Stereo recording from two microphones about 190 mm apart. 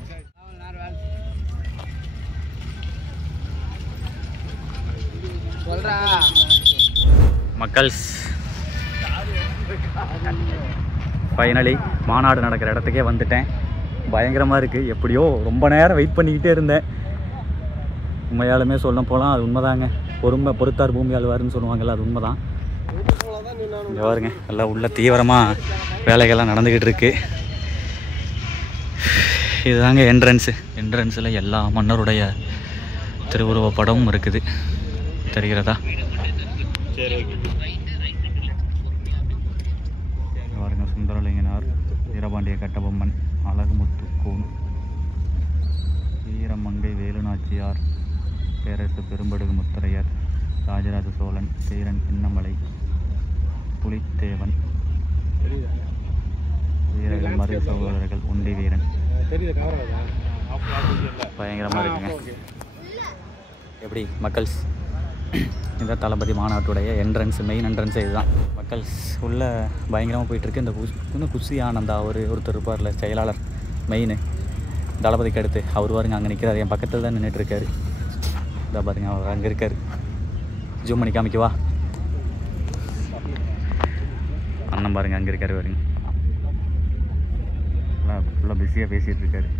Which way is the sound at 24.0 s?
5° right (ahead or behind).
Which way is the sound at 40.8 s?
5° right (ahead or behind).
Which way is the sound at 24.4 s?
5° left (ahead or behind).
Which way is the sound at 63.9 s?
5° left (ahead or behind).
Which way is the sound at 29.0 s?
5° right (ahead or behind).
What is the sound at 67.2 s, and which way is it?
Speech, 5° left (ahead or behind).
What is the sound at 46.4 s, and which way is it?
Vehicle, 5° right (ahead or behind).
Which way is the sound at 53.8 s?
5° right (ahead or behind).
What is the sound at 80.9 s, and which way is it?
Speech, 5° left (ahead or behind).